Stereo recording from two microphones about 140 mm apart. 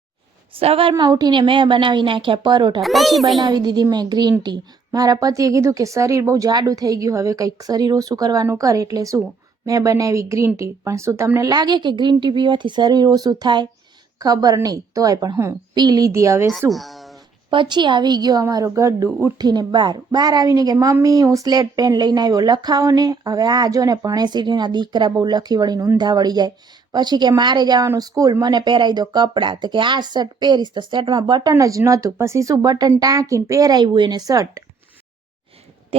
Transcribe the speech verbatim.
સવારમાં ઉઠીને મેં બનાવી નાખ્યા પરોઠા, પછી બનાવી દીધી મેં ગ્રીન ટી। મારા પતિએ કીધું કે શરીર બહુ જાડું થઈ ગયું, હવે કંઈક શરીર ઓછું કરવાનું કરે, એટલે શું મેં બનાવી ગ્રીન ટી। પણ શું તમને લાગે કે ગ્રીન ટી પીવાથી શરીર ઓછું થાય? ખબર નહીં, તોય પણ હું પી લીધી। હવે શું, પછી આવી ગયો અમારો ગડ્ડુ ઉઠીને બહાર બહાર આવીને કે મમ્મી હું સ્લેટ પેન લઈને આવ્યો, લખાવો ને। હવે આ જો ને ભણેસીટીના દીકરા બહુ લખી વળીને ઊંધા વળી જાય। પછી કે મારે જવાનું સ્કૂલ, મને પહેરાવી દો કપડાં। તો કે આ શર્ટ પહેરીશ, તો શર્ટમાં બટન જ નહોતું, પછી શું બટન ટાંકીને પહેરાવ્યું એને શર્ટ।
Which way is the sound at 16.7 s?
Centre (ahead or behind).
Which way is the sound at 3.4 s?
30° right (ahead or behind).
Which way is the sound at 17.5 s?
35° right (ahead or behind).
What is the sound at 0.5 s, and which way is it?
A woman's voice, 40° right (ahead or behind).